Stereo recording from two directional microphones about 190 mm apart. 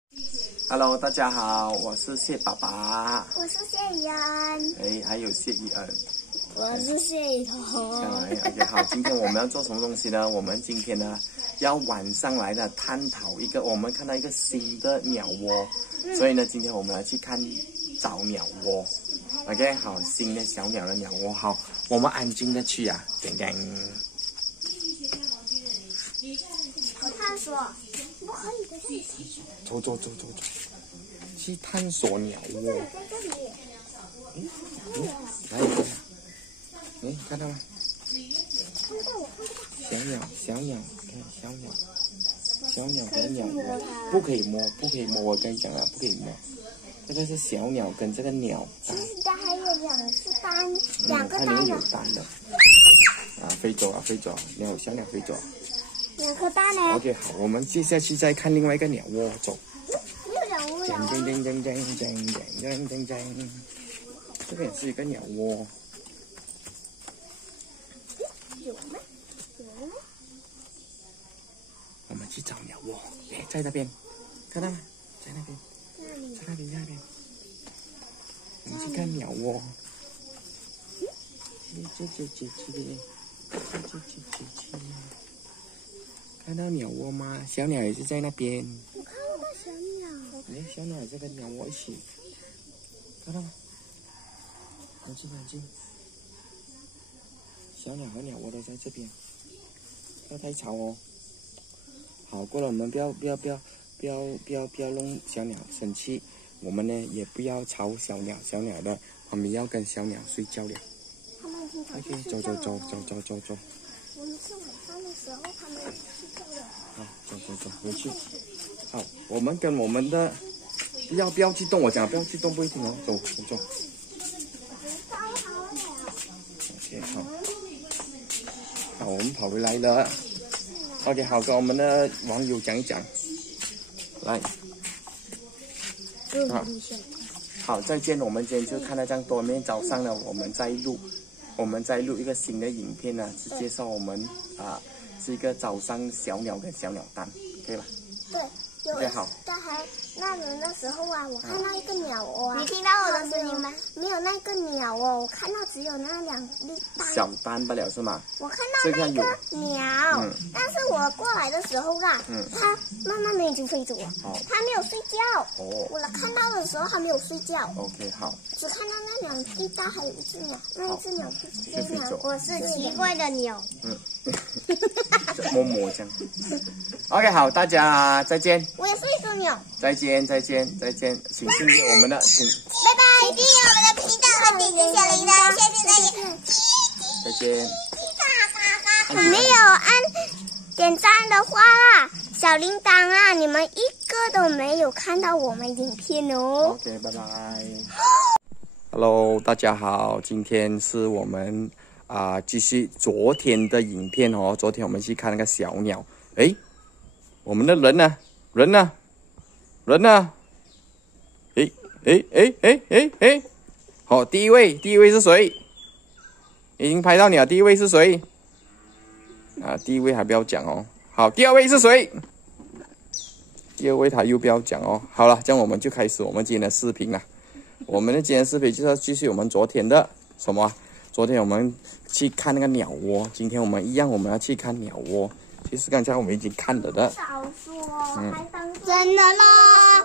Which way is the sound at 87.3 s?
45° right (ahead or behind).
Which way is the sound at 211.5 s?
5° left (ahead or behind).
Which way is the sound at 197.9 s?
Centre (ahead or behind).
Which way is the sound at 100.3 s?
40° right (ahead or behind).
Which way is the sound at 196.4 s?
Centre (ahead or behind).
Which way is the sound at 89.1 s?
55° right (ahead or behind).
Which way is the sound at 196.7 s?
15° right (ahead or behind).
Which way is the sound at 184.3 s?
20° left (ahead or behind).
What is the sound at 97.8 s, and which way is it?
Speech, 30° right (ahead or behind).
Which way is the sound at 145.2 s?
10° right (ahead or behind).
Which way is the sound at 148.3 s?
25° left (ahead or behind).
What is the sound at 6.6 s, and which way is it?
Child singing, 30° left (ahead or behind).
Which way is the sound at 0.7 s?
15° right (ahead or behind).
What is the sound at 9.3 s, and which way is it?
Cricket, 15° right (ahead or behind).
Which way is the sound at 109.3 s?
55° right (ahead or behind).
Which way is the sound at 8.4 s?
10° left (ahead or behind).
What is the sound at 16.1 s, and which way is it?
Cricket, 15° right (ahead or behind).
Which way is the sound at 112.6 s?
50° right (ahead or behind).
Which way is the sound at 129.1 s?
50° right (ahead or behind).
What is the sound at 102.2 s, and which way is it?
Speech, 40° right (ahead or behind).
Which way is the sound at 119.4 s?
45° right (ahead or behind).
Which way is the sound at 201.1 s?
20° left (ahead or behind).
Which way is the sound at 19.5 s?
15° right (ahead or behind).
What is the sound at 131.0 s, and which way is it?
Speech, 50° right (ahead or behind).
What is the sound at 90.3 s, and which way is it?
Speech, 50° right (ahead or behind).